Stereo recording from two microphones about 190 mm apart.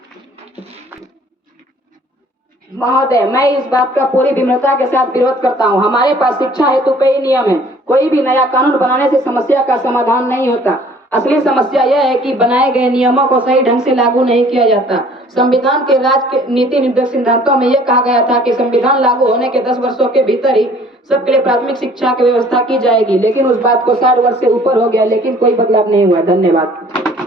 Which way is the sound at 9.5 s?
10° left (ahead or behind).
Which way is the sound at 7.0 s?
20° left (ahead or behind).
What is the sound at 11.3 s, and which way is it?
A woman's voice, centre (ahead or behind).